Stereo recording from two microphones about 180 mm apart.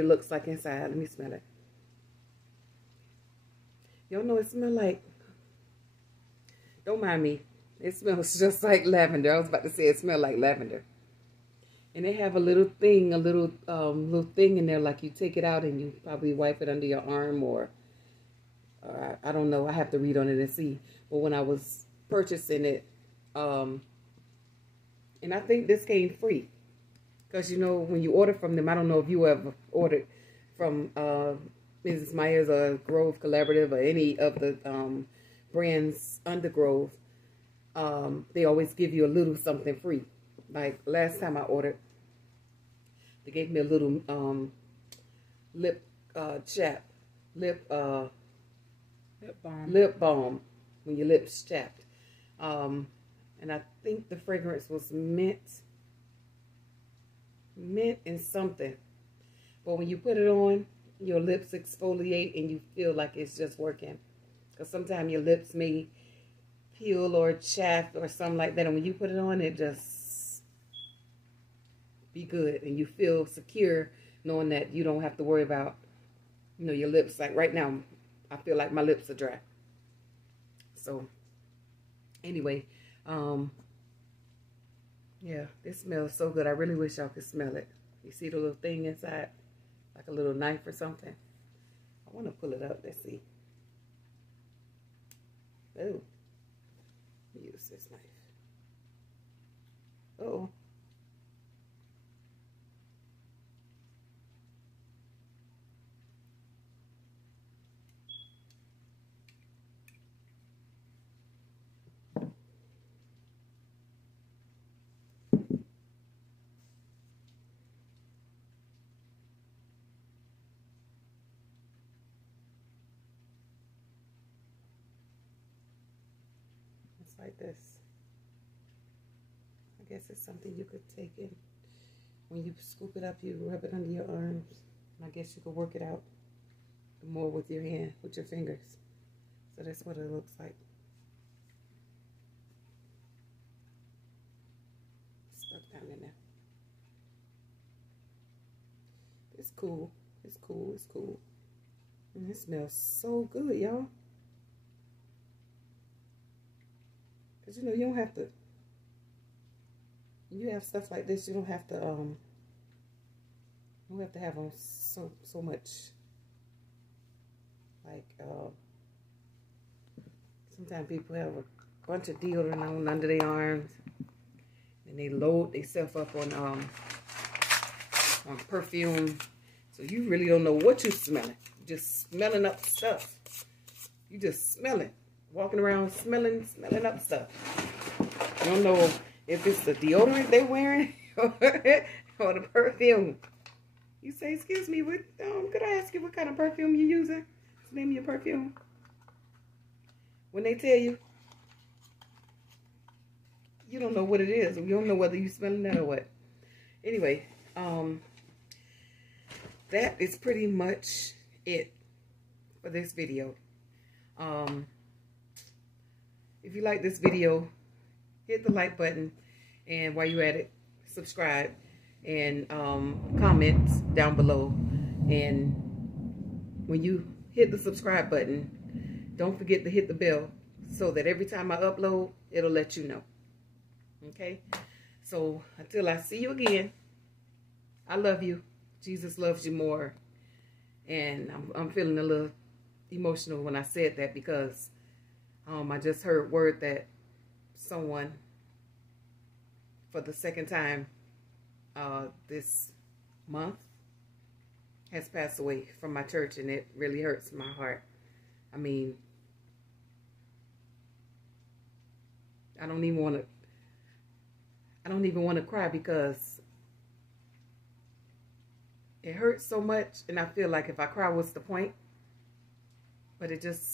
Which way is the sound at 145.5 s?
25° right (ahead or behind).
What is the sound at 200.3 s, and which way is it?
A woman's voice, centre (ahead or behind).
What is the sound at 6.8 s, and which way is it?
Speech, 10° right (ahead or behind).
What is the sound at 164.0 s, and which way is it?
Speech, 25° right (ahead or behind).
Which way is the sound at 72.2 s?
5° right (ahead or behind).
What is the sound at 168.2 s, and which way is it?
Speech, 20° right (ahead or behind).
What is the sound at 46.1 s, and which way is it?
Speech, 15° right (ahead or behind).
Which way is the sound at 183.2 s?
15° left (ahead or behind).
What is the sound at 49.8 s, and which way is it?
Speech, 15° right (ahead or behind).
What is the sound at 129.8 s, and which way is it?
Speech, 15° right (ahead or behind).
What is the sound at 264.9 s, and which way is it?
Speech, 10° right (ahead or behind).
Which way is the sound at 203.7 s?
5° right (ahead or behind).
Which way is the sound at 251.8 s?
10° right (ahead or behind).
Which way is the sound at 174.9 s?
Centre (ahead or behind).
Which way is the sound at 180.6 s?
15° left (ahead or behind).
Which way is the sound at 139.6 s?
20° right (ahead or behind).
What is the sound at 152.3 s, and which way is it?
Speech, 25° right (ahead or behind).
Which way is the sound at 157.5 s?
25° right (ahead or behind).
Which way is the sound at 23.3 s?
30° right (ahead or behind).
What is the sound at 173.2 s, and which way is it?
Speech, centre (ahead or behind).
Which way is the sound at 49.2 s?
Centre (ahead or behind).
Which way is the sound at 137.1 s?
20° right (ahead or behind).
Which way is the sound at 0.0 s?
10° right (ahead or behind).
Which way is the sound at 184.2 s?
Centre (ahead or behind).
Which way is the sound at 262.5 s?
10° right (ahead or behind).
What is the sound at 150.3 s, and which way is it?
Speech, 25° right (ahead or behind).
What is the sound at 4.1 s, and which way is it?
A woman's voice, 10° right (ahead or behind).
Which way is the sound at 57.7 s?
10° right (ahead or behind).